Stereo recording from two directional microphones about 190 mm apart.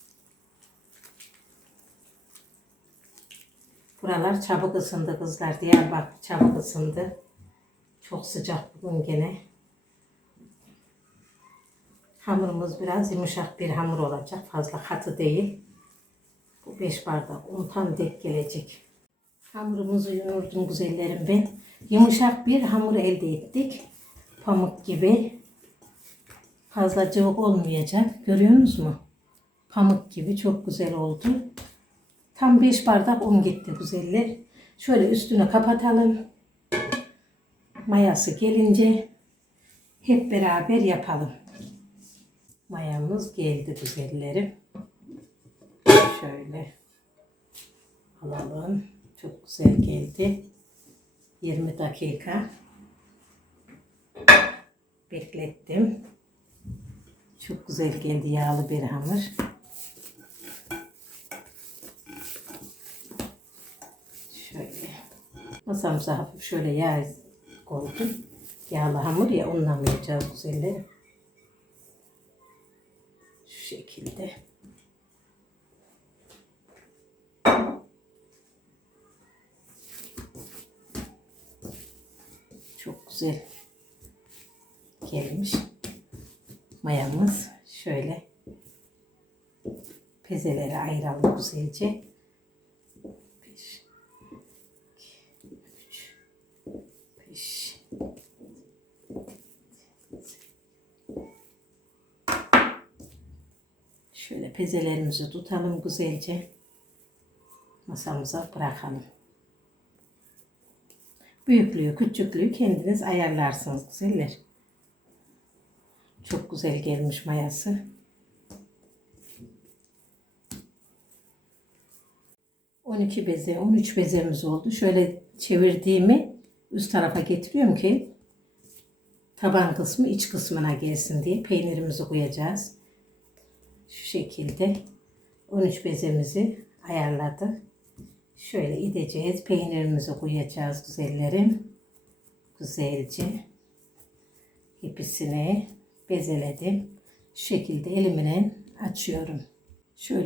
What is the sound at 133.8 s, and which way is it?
Speech, 20° right (ahead or behind).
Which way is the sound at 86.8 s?
30° right (ahead or behind).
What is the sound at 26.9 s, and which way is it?
Speech, 15° right (ahead or behind).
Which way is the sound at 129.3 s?
25° right (ahead or behind).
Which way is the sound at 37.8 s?
25° right (ahead or behind).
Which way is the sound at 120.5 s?
Centre (ahead or behind).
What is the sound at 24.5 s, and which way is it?
A woman's voice, 15° right (ahead or behind).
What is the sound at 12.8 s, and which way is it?
Speech, 10° right (ahead or behind).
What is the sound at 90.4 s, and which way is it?
A woman's voice, 20° right (ahead or behind).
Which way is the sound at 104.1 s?
25° right (ahead or behind).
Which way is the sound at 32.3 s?
20° right (ahead or behind).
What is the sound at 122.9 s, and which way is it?
Speech, 25° right (ahead or behind).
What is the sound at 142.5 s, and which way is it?
Speech, 15° right (ahead or behind).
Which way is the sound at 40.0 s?
40° right (ahead or behind).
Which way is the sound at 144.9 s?
10° right (ahead or behind).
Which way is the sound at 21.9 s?
15° right (ahead or behind).